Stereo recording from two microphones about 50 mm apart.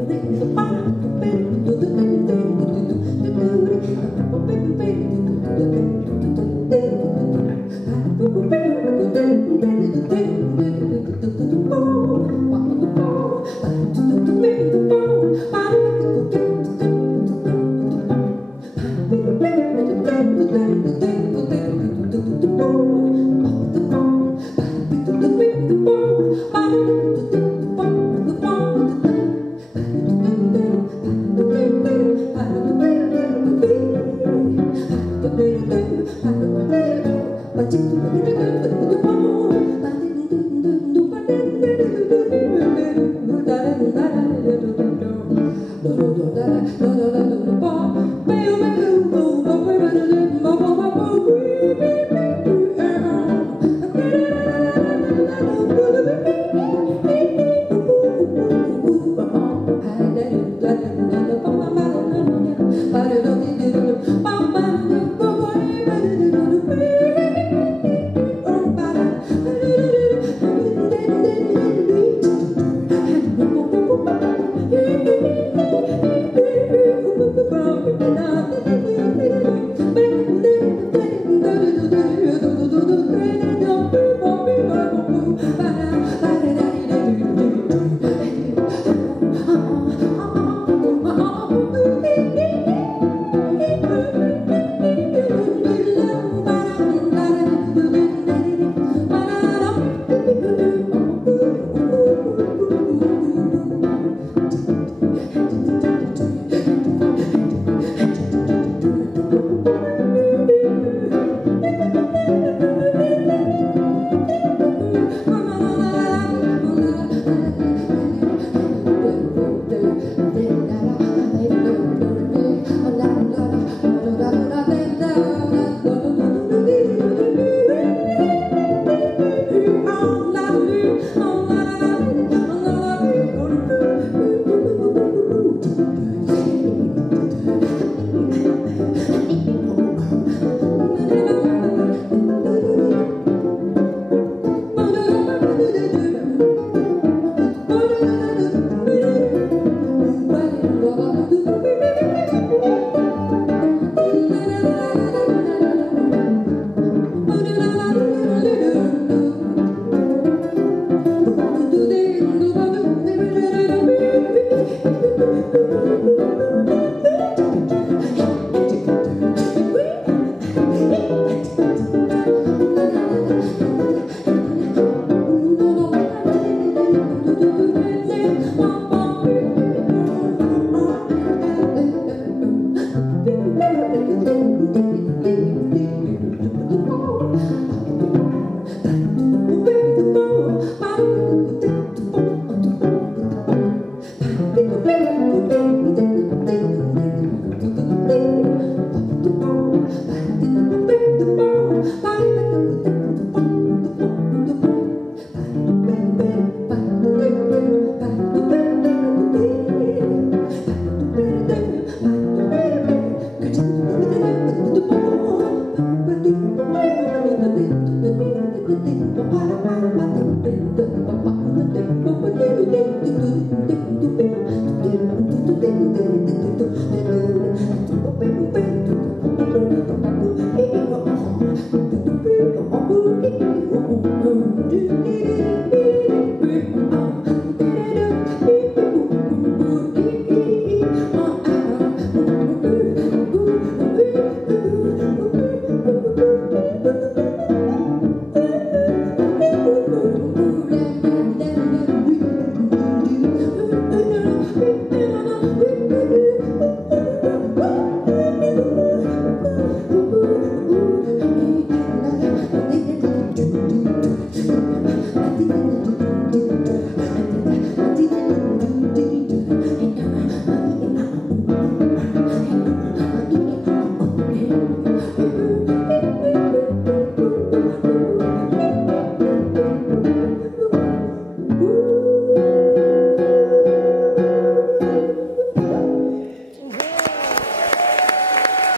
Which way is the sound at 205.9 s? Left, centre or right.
Centre.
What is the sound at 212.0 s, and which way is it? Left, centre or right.
Music, centre.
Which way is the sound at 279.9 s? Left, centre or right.
Centre.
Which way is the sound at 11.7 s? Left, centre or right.
Centre.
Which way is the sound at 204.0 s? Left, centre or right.
Centre.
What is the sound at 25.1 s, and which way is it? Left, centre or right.
Music, centre.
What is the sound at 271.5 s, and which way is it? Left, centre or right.
Music, centre.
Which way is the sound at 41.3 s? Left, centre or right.
Centre.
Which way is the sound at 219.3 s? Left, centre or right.
Centre.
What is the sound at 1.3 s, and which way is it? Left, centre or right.
Music, centre.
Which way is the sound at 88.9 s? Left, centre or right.
Centre.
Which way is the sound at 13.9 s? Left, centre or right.
Centre.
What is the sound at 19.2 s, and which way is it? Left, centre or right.
Music, centre.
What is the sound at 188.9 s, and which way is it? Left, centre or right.
Music, centre.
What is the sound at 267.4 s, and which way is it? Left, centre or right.
Music, centre.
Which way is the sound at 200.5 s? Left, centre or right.
Centre.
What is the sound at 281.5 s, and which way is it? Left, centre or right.
Music, centre.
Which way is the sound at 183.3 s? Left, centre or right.
Centre.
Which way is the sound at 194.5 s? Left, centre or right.
Centre.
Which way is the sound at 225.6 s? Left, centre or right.
Centre.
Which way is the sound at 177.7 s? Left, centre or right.
Centre.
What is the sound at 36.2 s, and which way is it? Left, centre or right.
Music, centre.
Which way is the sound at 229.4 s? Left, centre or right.
Centre.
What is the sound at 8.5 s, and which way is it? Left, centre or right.
Music, centre.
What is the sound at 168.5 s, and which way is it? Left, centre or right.
Music, centre.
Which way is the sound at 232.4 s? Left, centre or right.
Centre.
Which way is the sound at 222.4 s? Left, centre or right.
Centre.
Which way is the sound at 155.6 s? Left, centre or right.
Centre.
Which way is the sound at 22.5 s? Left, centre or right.
Centre.